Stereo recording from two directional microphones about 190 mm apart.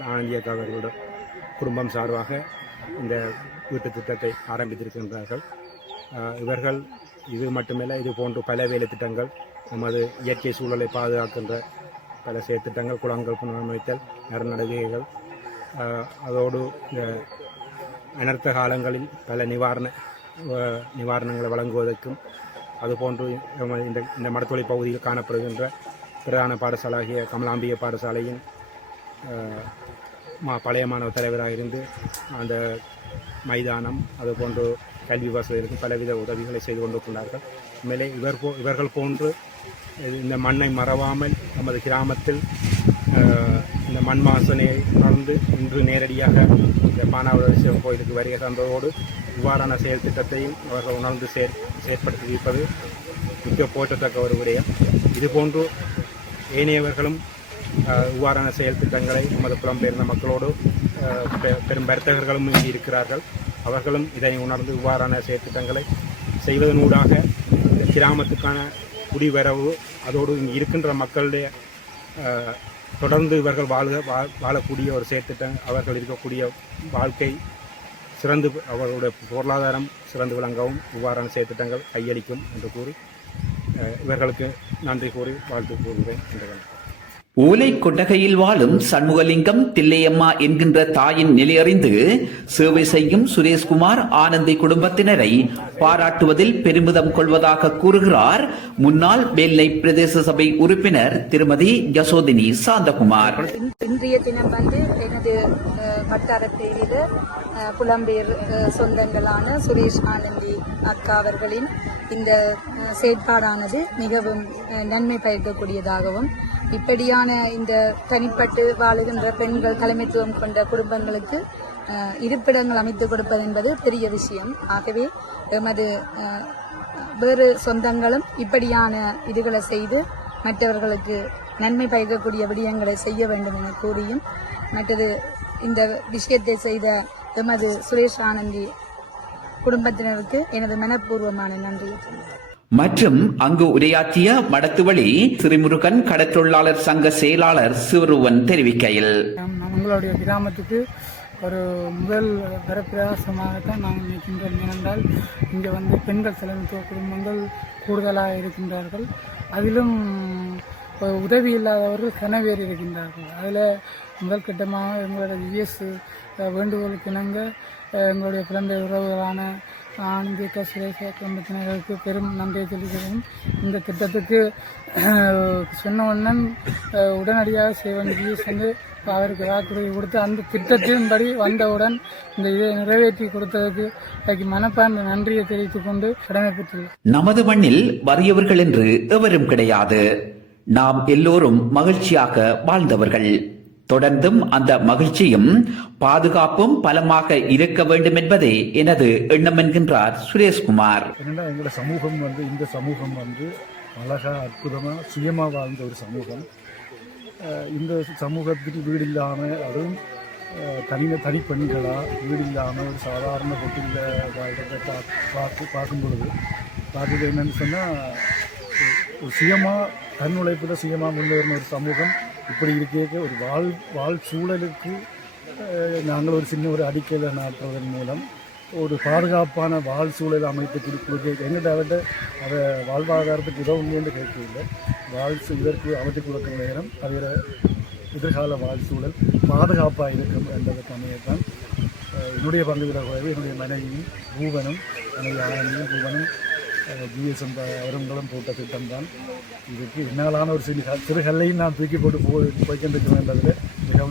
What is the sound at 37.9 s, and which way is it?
Speech, 35° left (ahead or behind).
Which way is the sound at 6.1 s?
30° left (ahead or behind).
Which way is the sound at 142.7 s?
35° right (ahead or behind).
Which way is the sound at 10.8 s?
30° left (ahead or behind).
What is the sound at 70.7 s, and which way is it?
Speech, 30° left (ahead or behind).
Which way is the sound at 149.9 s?
15° left (ahead or behind).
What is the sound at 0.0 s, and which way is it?
Speech, 30° left (ahead or behind).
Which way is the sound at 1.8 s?
30° left (ahead or behind).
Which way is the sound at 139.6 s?
25° left (ahead or behind).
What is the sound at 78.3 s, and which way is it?
Speech, 35° left (ahead or behind).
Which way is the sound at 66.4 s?
35° left (ahead or behind).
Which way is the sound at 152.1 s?
15° left (ahead or behind).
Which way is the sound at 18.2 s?
35° left (ahead or behind).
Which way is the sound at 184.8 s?
25° left (ahead or behind).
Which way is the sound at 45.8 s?
35° left (ahead or behind).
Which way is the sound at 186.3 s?
15° left (ahead or behind).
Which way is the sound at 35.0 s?
35° left (ahead or behind).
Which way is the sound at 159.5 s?
15° left (ahead or behind).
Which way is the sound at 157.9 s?
15° left (ahead or behind).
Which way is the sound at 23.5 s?
30° left (ahead or behind).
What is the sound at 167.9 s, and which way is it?
Speech, 20° left (ahead or behind).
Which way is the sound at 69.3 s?
35° left (ahead or behind).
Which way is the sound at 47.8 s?
30° left (ahead or behind).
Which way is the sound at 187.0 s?
35° right (ahead or behind).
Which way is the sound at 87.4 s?
35° right (ahead or behind).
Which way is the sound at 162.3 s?
20° left (ahead or behind).